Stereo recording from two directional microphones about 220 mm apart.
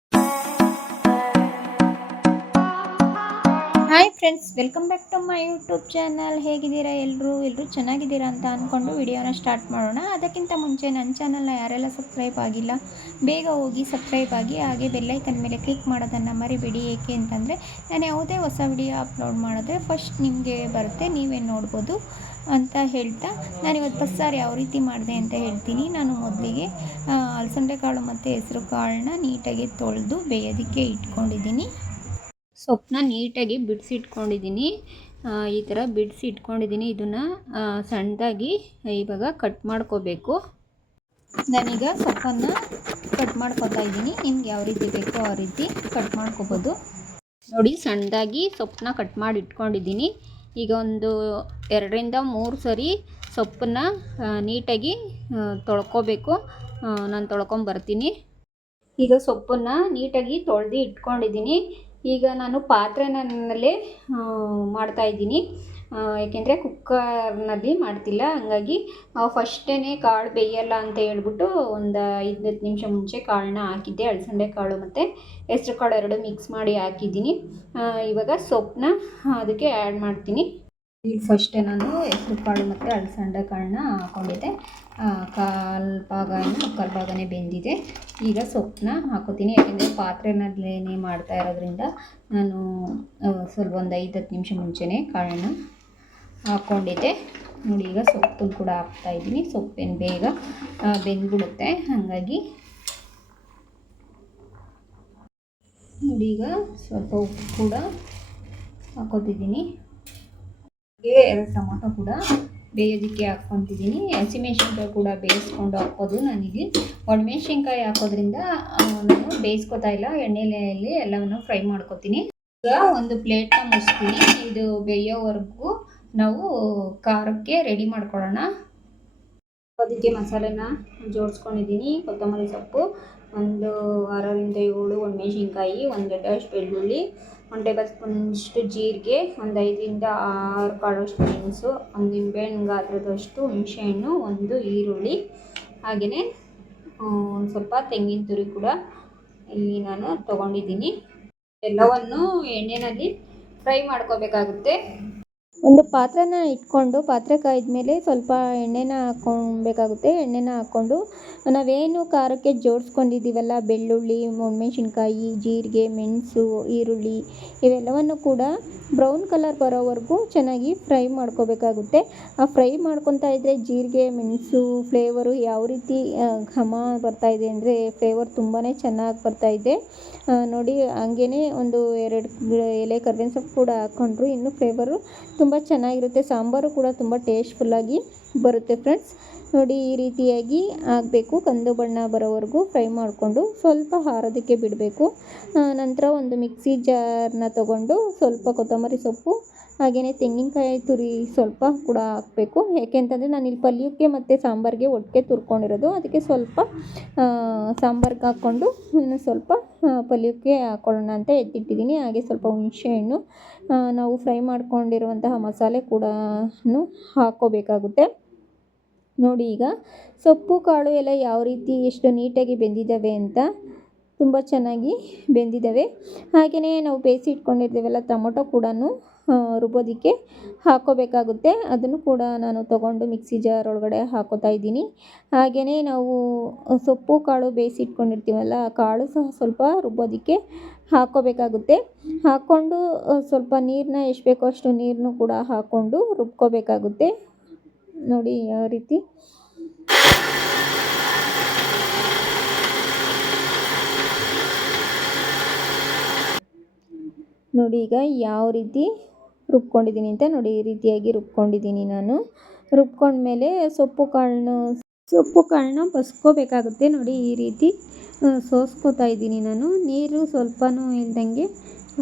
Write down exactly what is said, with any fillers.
Hi friends, welcome back to my YouTube channel. ಹೇಗಿದ್ದೀರಾ ಎಲ್ಲರೂ ಎಲ್ಲರೂ ಚೆನ್ನಾಗಿದ್ದೀರಾ ಅಂತ ಅಂದ್ಕೊಂಡು ವಿಡಿಯೋನ ಸ್ಟಾರ್ಟ್ ಮಾಡೋಣ. ಅದಕ್ಕಿಂತ ಮುಂಚೆ ನನ್ನ ಚಾನಲ್ನ ಯಾರೆಲ್ಲ ಸಬ್ಸ್ಕ್ರೈಬ್ ಆಗಿಲ್ಲ ಬೇಗ ಹೋಗಿ ಸಬ್ಸ್ಕ್ರೈಬ್ ಆಗಿ, ಹಾಗೆ ಬೆಲ್ಲೈಕನ್ ಮೇಲೆ ಕ್ಲಿಕ್ ಮಾಡೋದನ್ನು ಮರಿಬೇಡಿ. ಏಕೆ ಅಂತಂದರೆ ನಾನು ಯಾವುದೇ ಹೊಸ ವಿಡಿಯೋ ಅಪ್ಲೋಡ್ ಮಾಡಿದ್ರೆ ಫಸ್ಟ್ ನಿಮಗೆ ಬರುತ್ತೆ, ನೀವೇ ನೋಡ್ಬೋದು ಅಂತ ಹೇಳ್ತಾ ನಾನಿವತ್ತು ಬಸ್ಸಾರು ಯಾವ ರೀತಿ ಮಾಡಿದೆ ಅಂತ ಹೇಳ್ತೀನಿ. ನಾನು ಮೊದಲಿಗೆ ಅಲಸಂದೆ ಕಾಳು ಮತ್ತು ಹೆಸರು ಕಾಳನ್ನ ನೀಟಾಗಿ ತೊಳೆದು ಬೇಯೋದಕ್ಕೆ ಇಟ್ಕೊಂಡಿದ್ದೀನಿ. ಸೊಪ್ಪನ್ನ ನೀಟಾಗಿ ಬಿಡಿಸಿಟ್ಕೊಂಡಿದ್ದೀನಿ. ಈ ಥರ ಬಿಡಿಸಿ ಇಟ್ಕೊಂಡಿದ್ದೀನಿ. ಇದನ್ನು ಸಣ್ಣದಾಗಿ ಇವಾಗ ಕಟ್ ಮಾಡ್ಕೋಬೇಕು. ನಾನೀಗ ಸೊಪ್ಪನ್ನು ಕಟ್ ಮಾಡ್ಕೊತಾ ಇದ್ದೀನಿ. ನಿಮ್ಗೆ ಯಾವ ರೀತಿ ಬೇಕೋ ಆ ರೀತಿ ಕಟ್ ಮಾಡ್ಕೋಬೋದು. ನೋಡಿ, ಸಣ್ಣದಾಗಿ ಸೊಪ್ಪನ್ನ ಕಟ್ ಮಾಡಿ ಇಟ್ಕೊಂಡಿದ್ದೀನಿ. ಈಗ ಒಂದು ಎರಡರಿಂದ ಮೂರು ಸರಿ ಸೊಪ್ಪನ್ನು ನೀಟಾಗಿ ತೊಳ್ಕೊಬೇಕು. ನಾನು ತೊಳ್ಕೊಂಬರ್ತೀನಿ. ಈಗ ಸೊಪ್ಪನ್ನು ನೀಟಾಗಿ ತೊಳೆದು ಇಟ್ಕೊಂಡಿದ್ದೀನಿ. ಈಗ ನಾನು ಪಾತ್ರೆನಲ್ಲೇ ಮಾಡ್ತಾಯಿದ್ದೀನಿ, ಏಕೆಂದರೆ ಕುಕ್ಕರ್ನಲ್ಲಿ ಮಾಡ್ತಿಲ್ಲ. ಹಂಗಾಗಿ ಫಸ್ಟೇ ಕಾಳು ಬೇಯಲ್ಲ ಅಂತ ಹೇಳ್ಬಿಟ್ಟು ಒಂದು ಐದು ಹತ್ತು ನಿಮಿಷ ಮುಂಚೆ ಕಾಳನ್ನ ಹಾಕಿದ್ದೆ. ಅಲಸಂದೆ ಕಾಳು ಮತ್ತು ಹೆಸರು ಕಾಳು ಎರಡು ಮಿಕ್ಸ್ ಮಾಡಿ ಹಾಕಿದ್ದೀನಿ. ಇವಾಗ ಸೊಪ್ಪನ್ನ ಅದಕ್ಕೆ ಆ್ಯಡ್ ಮಾಡ್ತೀನಿ. ಈಗ ಫಸ್ಟೇ ನಾನು ಹೆಸರು ಕಾಳು ಮತ್ತು ಅಲಸಂದೆ ಕಾಳನ್ನ ಹಾಕ್ಕೊಂಡಿದ್ದೆ. ಕಾಲು ಭಾಗನ ಮುಕ್ಕಾಲು ಭಾಗನೇ ಬೆಂದಿದೆ. ಈಗ ಸೊಪ್ಪನ್ನ ಹಾಕೋತೀನಿ, ಯಾಕೆಂದರೆ ಪಾತ್ರೆನಲ್ಲೇ ಮಾಡ್ತಾ ಇರೋದ್ರಿಂದ ನಾನು ಸ್ವಲ್ಪ ಒಂದು ಐದು ಹತ್ತು ನಿಮಿಷ ಮುಂಚೆನೇ ಕಾಳನ್ನ ಹಾಕ್ಕೊಂಡಿದ್ದೆ. ನೋಡಿ, ಈಗ ಸೊಪ್ಪನ್ನು ಕೂಡ ಹಾಕ್ತಾಯಿದ್ದೀನಿ. ಸೊಪ್ಪೇನು ಬೇಗ ಬೆಂದ್ಬಿಡುತ್ತೆ. ಹಾಗಾಗಿ ನೋಡಿ, ಈಗ ಸ್ವಲ್ಪ ಉಪ್ಪು ಕೂಡ ಹಾಕೋತಿದ್ದೀನಿ. ಎರಡು ಟೊಮೊಟೊ ಕೂಡ ಬೇಯೋದಕ್ಕೆ ಹಾಕ್ಕೊತಿದ್ದೀನಿ. ಹಸಿಮೆಣ್ಸಿನ್ಕಾಯಿ ಕೂಡ ಬೇಯಿಸ್ಕೊಂಡು ಹಾಕೋದು. ನಾನಿಲ್ಲಿ ಒಣಮೆಣ್ಸಿನ್ಕಾಯಿ ಹಾಕೋದ್ರಿಂದ ನಾನು ಬೇಯಿಸ್ಕೊತಾ ಇಲ್ಲ, ಎಣ್ಣೆಲೆಯಲ್ಲಿ ಎಲ್ಲವನ್ನು ಫ್ರೈ ಮಾಡ್ಕೊತೀನಿ. ಈಗ ಒಂದು ಪ್ಲೇಟ್ನ ಮುಚ್ತೀನಿ. ಇದು ಬೇಯೋವರೆಗೂ ನಾವು ಖಾರಕ್ಕೆ ರೆಡಿ ಮಾಡ್ಕೊಳ್ಳೋಣ. ಅದಕ್ಕೆ ಮಸಾಲೆನ ಜೋಡಿಸ್ಕೊಂಡಿದ್ದೀನಿ. ಕೊತ್ತಂಬರಿ ಸೊಪ್ಪು, ಒಂದು ಆರರಿಂದ ಏಳು ಒಣಮೆಣ್ಸಿನ್ಕಾಯಿ, ಒಂದು ಗಡ್ಡೆಯಷ್ಟು ಬೆಳ್ಳುಳ್ಳಿ, ಒಂದು ಟೇಬಲ್ ಸ್ಪೂನಷ್ಟು ಜೀರಿಗೆ, ಒಂದು ಐದರಿಂದ ಆರು ಕಾಳಷ್ಟು ಮೆಣಸು, ಒಂದು ನಿಂಬೆಹಣ್ಣು ಗಾತ್ರದಷ್ಟು ಹುಣಸೆಹಣ್ಣು, ಒಂದು ಈರುಳ್ಳಿ, ಹಾಗೆಯೇ ಒಂದು ಸ್ವಲ್ಪ ತೆಂಗಿನ ತುರಿ ಕೂಡ ಇಲ್ಲಿ ನಾನು ತೊಗೊಂಡಿದ್ದೀನಿ. ಎಲ್ಲವನ್ನು ಎಣ್ಣೆಯಲ್ಲಿ ಫ್ರೈ ಮಾಡ್ಕೋಬೇಕಾಗುತ್ತೆ. ಒಂದು ಪಾತ್ರೆನ ಇಟ್ಕೊಂಡು ಪಾತ್ರೆ ಕಾಯ್ದ ಮೇಲೆ ಸ್ವಲ್ಪ ಎಣ್ಣೆನ ಹಾಕ್ಕೊಬೇಕಾಗುತ್ತೆ. ಎಣ್ಣೆನ ಹಾಕ್ಕೊಂಡು ನಾವೇನು ಖಾರಕ್ಕೆ ಜೋಡಿಸ್ಕೊಂಡಿದ್ದೀವಲ್ಲ, ಬೆಳ್ಳುಳ್ಳಿ, ಒಣಮೆಣ್ಸಿನ್ಕಾಯಿ, ಜೀರಿಗೆ, ಮೆಣಸು, ಈರುಳ್ಳಿ ಇವೆಲ್ಲವನ್ನು ಕೂಡ ಬ್ರೌನ್ ಕಲರ್ ಬರೋವರೆಗೂ ಚೆನ್ನಾಗಿ ಫ್ರೈ ಮಾಡ್ಕೋಬೇಕಾಗುತ್ತೆ. ಆ ಫ್ರೈ ಮಾಡ್ಕೊತಾ ಇದ್ದರೆ ಜೀರಿಗೆ, ಮೆಣಸು ಫ್ಲೇವರು ಯಾವ ರೀತಿ ಘಮ ಬರ್ತಾಯಿದೆ ಅಂದರೆ ಫ್ಲೇವರ್ ತುಂಬಾ ಚೆನ್ನಾಗಿ ಬರ್ತಾಯಿದೆ. ನೋಡಿ, ಹಂಗೇ ಒಂದು ಎರಡು ಎಲೆ ಕರ್ಬೇವಿನ ಸೊಪ್ಪು ಕೂಡ ಹಾಕ್ಕೊಂಡ್ರು ಇನ್ನೂ ಫ್ಲೇವರು ತುಂಬ ಚೆನ್ನಾಗಿರುತ್ತೆ. ಸಾಂಬಾರು ಕೂಡ ತುಂಬ ಟೇಸ್ಟ್ಫುಲ್ಲಾಗಿ ಬರುತ್ತೆ ಫ್ರೆಂಡ್ಸ್. ನೋಡಿ, ಈ ರೀತಿಯಾಗಿ ಆಗಬೇಕು. ಕಂದು ಬಣ್ಣ ಬರೋವರೆಗೂ ಫ್ರೈ ಮಾಡಿಕೊಂಡು ಸ್ವಲ್ಪ ಹಾರೋದಕ್ಕೆ ಬಿಡಬೇಕು. ನಂತರ ಒಂದು ಮಿಕ್ಸಿ ಜಾರ್ನ ತೊಗೊಂಡು ಸ್ವಲ್ಪ ಕೊತ್ತಂಬರಿ ಸೊಪ್ಪು ಹಾಗೆಯೇ ತೆಂಗಿನಕಾಯಿ ತುರಿ ಸ್ವಲ್ಪ ಕೂಡ ಹಾಕಬೇಕು. ಯಾಕೆಂತಂದರೆ ನಾನು ಇಲ್ಲಿ ಪಲ್ಯಕ್ಕೆ ಮತ್ತು ಸಾಂಬಾರಿಗೆ ಒಟ್ಟಿಗೆ ತುರ್ಕೊಂಡಿರೋದು, ಅದಕ್ಕೆ ಸ್ವಲ್ಪ ಸಾಂಬಾರಿಗೆ ಹಾಕ್ಕೊಂಡು ಇನ್ನು ಸ್ವಲ್ಪ ಪಲ್ಯಕ್ಕೆ ಹಾಕ್ಕೊಳ್ಳೋಣ ಅಂತ ಎತ್ತಿಟ್ಟಿದ್ದೀನಿ. ಹಾಗೆ ಸ್ವಲ್ಪ ಹುಣಸೆಹಣ್ಣು, ನಾವು ಫ್ರೈ ಮಾಡ್ಕೊಂಡಿರುವಂತಹ ಮಸಾಲೆ ಕೂಡ ಹಾಕ್ಕೋಬೇಕಾಗುತ್ತೆ. ನೋಡಿ, ಈಗ ಸೊಪ್ಪು ಕಾಳು ಎಲ್ಲ ಯಾವ ರೀತಿ ಎಷ್ಟು ನೀಟಾಗಿ ಬೆಂದಿದ್ದಾವೆ ಅಂತ, ತುಂಬ ಚೆನ್ನಾಗಿ ಬೆಂದಿದ್ದಾವೆ. ಹಾಗೆಯೇ ನಾವು ಬೇಯಿಸಿ ಇಟ್ಕೊಂಡಿರ್ತೀವಲ್ಲ ಟೊಮೊಟೊ ಕೂಡ ರುಬ್ಬೋದಕ್ಕೆ ಹಾಕ್ಕೋಬೇಕಾಗುತ್ತೆ. ಅದನ್ನು ಕೂಡ ನಾನು ತೊಗೊಂಡು ಮಿಕ್ಸಿ ಜಾರ್ ಒಳಗಡೆ ಹಾಕೋತಾ ಇದ್ದೀನಿ. ಹಾಗೆಯೇ ನಾವು ಸೊಪ್ಪು ಕಾಳು ಬೇಯಿಸಿ ಇಟ್ಕೊಂಡಿರ್ತೀವಲ್ಲ ಕಾಳು ಸಹ ಸ್ವಲ್ಪ ರುಬ್ಬೋದಕ್ಕೆ ಹಾಕ್ಕೋಬೇಕಾಗುತ್ತೆ. ಹಾಕ್ಕೊಂಡು ಸ್ವಲ್ಪ ನೀರನ್ನ ಎಷ್ಟು ಬೇಕೋ ಅಷ್ಟು ನೀರನ್ನು ಕೂಡ ಹಾಕ್ಕೊಂಡು ರುಬ್ಕೋಬೇಕಾಗುತ್ತೆ. ನೋಡಿ, ಯಾವ ರೀತಿ ನೋಡಿ ಈಗ ಯಾವ ರೀತಿ ರುಬ್ಕೊಂಡಿದ್ದೀನಿ ಅಂತ. ನೋಡಿ, ಈ ರೀತಿಯಾಗಿ ರುಬ್ಕೊಂಡಿದ್ದೀನಿ ನಾನು. ರುಬ್ಕೊಂಡ್ಮೇಲೆ ಸೊಪ್ಪು ಕಾಳನ್ನು ಸೊಪ್ಪು ಕಾಳನ್ನ ಬಸ್ಕೋಬೇಕಾಗುತ್ತೆ. ನೋಡಿ, ಈ ರೀತಿ ಸೋಸ್ಕೋತಾ ಇದ್ದೀನಿ ನಾನು. ನೀರು ಸ್ವಲ್ಪನೂ ಇಲ್ದಂಗೆ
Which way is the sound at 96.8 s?
Centre (ahead or behind).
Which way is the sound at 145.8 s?
5° left (ahead or behind).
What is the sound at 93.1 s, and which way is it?
Speech, centre (ahead or behind).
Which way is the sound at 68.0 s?
5° left (ahead or behind).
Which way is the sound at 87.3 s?
Centre (ahead or behind).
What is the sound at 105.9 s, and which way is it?
Speech, centre (ahead or behind).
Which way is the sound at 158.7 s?
Centre (ahead or behind).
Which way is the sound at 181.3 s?
Centre (ahead or behind).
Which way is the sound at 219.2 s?
5° right (ahead or behind).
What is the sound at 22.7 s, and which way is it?
A woman's voice, 25° left (ahead or behind).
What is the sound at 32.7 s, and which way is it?
A woman's voice, centre (ahead or behind).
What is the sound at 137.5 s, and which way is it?
Speech, 5° left (ahead or behind).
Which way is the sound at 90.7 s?
Centre (ahead or behind).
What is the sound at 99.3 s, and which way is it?
Speech, centre (ahead or behind).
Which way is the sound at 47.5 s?
Centre (ahead or behind).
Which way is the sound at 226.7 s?
Centre (ahead or behind).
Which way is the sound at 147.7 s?
Centre (ahead or behind).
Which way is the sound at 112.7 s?
Centre (ahead or behind).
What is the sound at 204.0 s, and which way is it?
A woman's voice, centre (ahead or behind).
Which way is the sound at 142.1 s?
5° left (ahead or behind).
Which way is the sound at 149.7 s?
Centre (ahead or behind).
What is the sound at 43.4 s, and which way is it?
A woman's voice, 20° left (ahead or behind).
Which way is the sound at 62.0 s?
5° right (ahead or behind).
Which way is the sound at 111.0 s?
Centre (ahead or behind).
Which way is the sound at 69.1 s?
5° right (ahead or behind).